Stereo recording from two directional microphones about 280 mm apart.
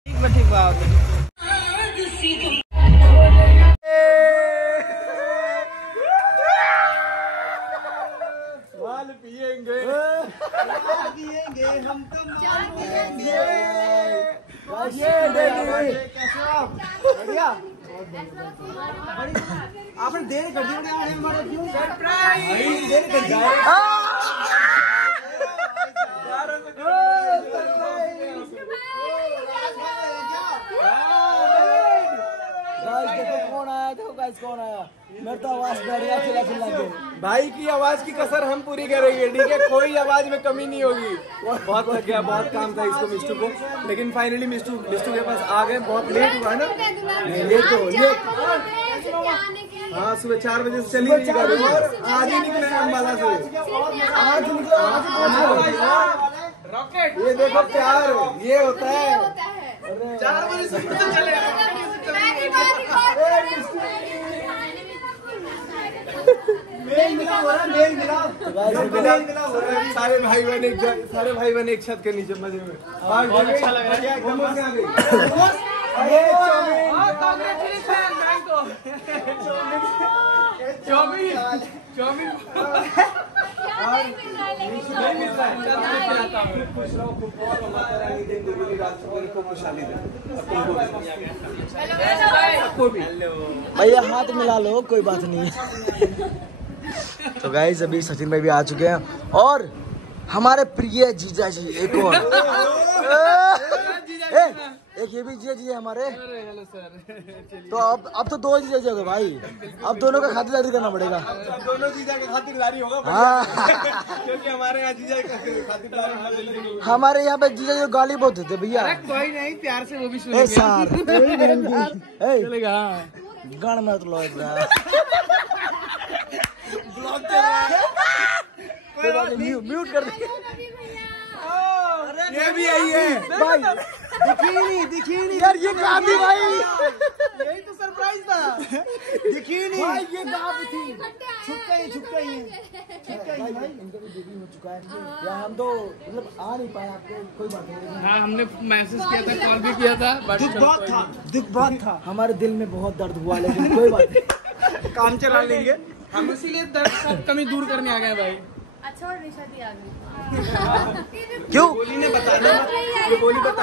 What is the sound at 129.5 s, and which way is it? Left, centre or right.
Speech, centre.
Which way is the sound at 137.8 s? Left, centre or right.
Right.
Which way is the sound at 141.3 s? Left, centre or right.
Centre.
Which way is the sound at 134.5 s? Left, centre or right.
Right.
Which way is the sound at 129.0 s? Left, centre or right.
Right.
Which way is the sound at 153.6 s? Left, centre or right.
Left.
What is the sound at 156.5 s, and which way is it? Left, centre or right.
A woman's voice, centre.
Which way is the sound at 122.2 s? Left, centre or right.
Centre.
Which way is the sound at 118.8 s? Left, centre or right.
Right.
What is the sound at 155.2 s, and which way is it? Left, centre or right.
A woman's voice, right.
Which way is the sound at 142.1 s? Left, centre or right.
Right.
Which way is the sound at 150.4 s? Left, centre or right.
Left.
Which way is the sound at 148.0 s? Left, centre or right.
Left.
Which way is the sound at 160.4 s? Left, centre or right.
Centre.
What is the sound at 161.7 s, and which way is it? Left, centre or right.
Speech, left.